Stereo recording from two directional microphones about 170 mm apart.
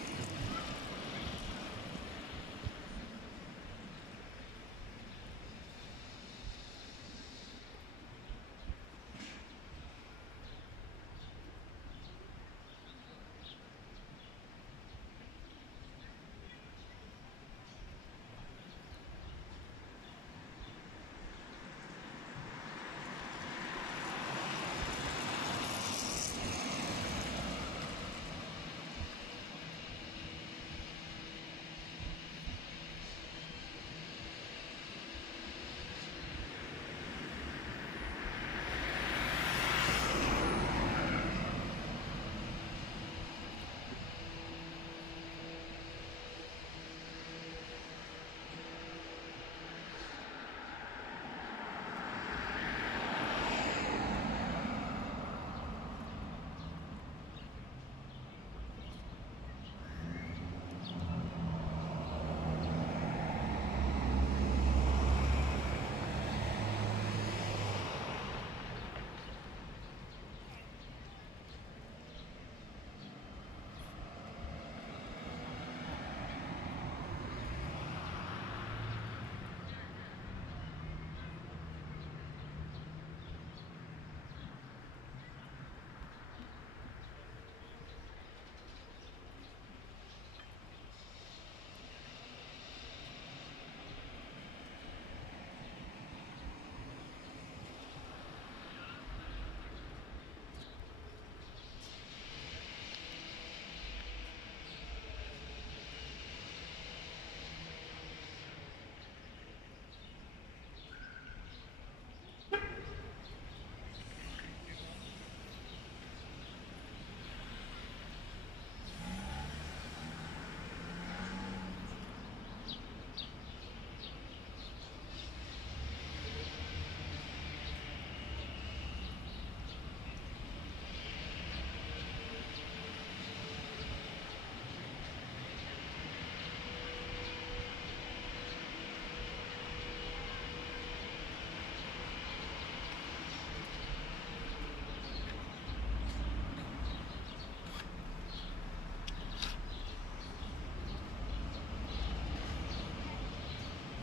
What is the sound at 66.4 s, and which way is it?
Vehicle, 70° right (ahead or behind).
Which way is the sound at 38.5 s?
20° right (ahead or behind).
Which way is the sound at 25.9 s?
60° right (ahead or behind).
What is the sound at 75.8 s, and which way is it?
Vehicle, 65° right (ahead or behind).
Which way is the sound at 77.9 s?
40° right (ahead or behind).